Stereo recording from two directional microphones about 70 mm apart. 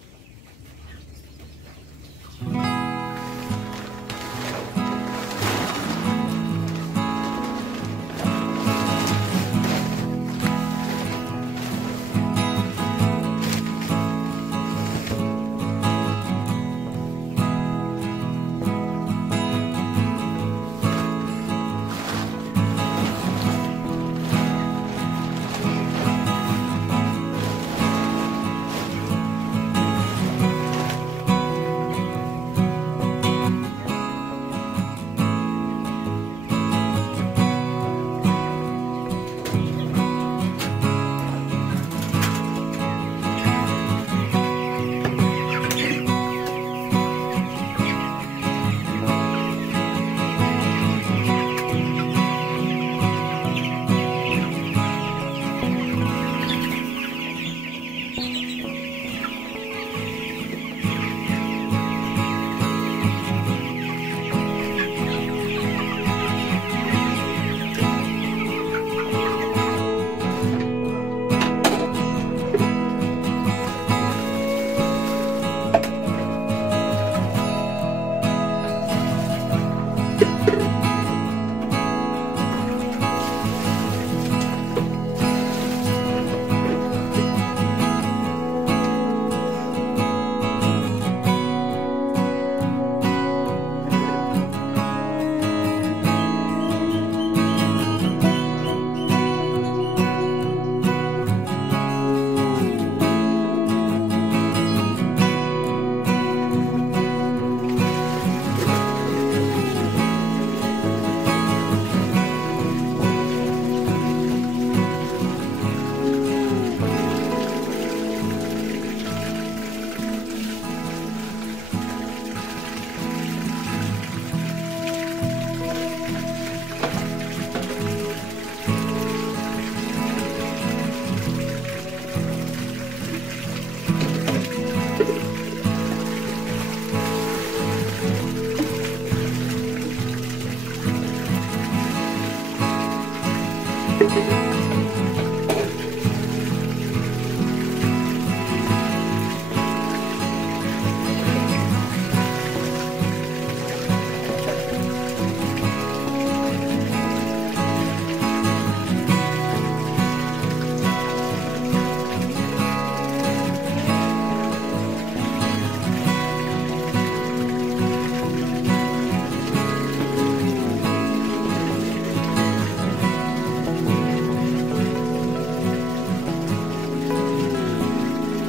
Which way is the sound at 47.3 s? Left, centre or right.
Centre.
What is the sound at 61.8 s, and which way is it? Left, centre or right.
Music, centre.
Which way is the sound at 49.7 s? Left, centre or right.
Right.